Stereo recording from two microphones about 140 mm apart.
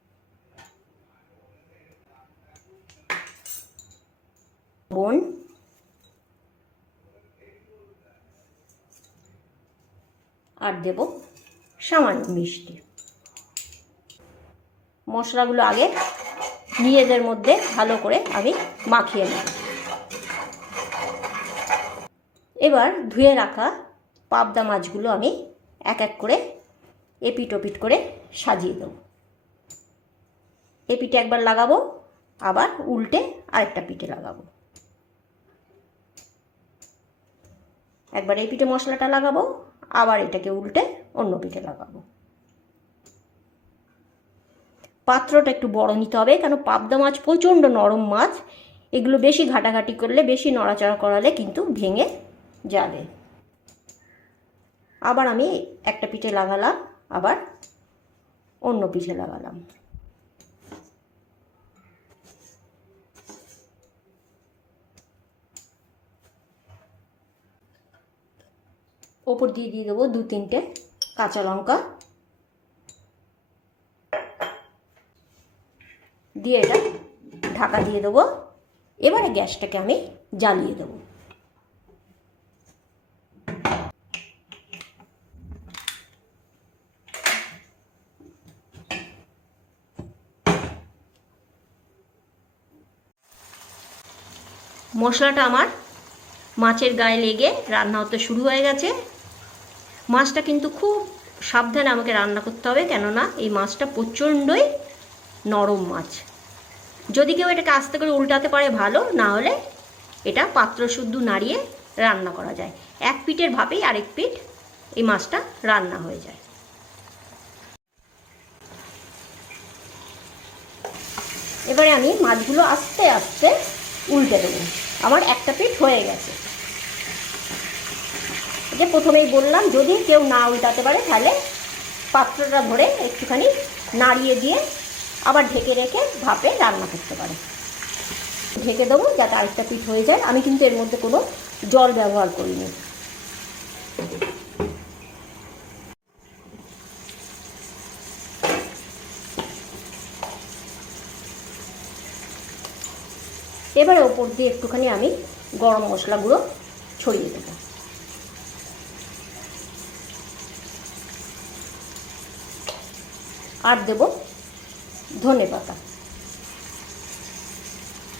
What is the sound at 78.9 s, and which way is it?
A woman's voice, 30° left (ahead or behind).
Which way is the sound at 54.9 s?
25° left (ahead or behind).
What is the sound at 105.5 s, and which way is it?
Speech, centre (ahead or behind).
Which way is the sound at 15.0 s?
20° left (ahead or behind).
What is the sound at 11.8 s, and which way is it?
Speech, 15° left (ahead or behind).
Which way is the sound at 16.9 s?
15° left (ahead or behind).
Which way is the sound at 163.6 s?
25° left (ahead or behind).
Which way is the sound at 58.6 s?
15° left (ahead or behind).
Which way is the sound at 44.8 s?
20° left (ahead or behind).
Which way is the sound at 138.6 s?
25° left (ahead or behind).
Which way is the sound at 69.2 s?
30° left (ahead or behind).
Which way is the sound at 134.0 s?
25° left (ahead or behind).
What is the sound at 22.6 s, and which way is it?
A woman's voice, 25° left (ahead or behind).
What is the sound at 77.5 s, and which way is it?
Speech, 20° left (ahead or behind).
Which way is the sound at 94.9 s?
Centre (ahead or behind).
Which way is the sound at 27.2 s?
20° left (ahead or behind).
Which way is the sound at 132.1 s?
25° left (ahead or behind).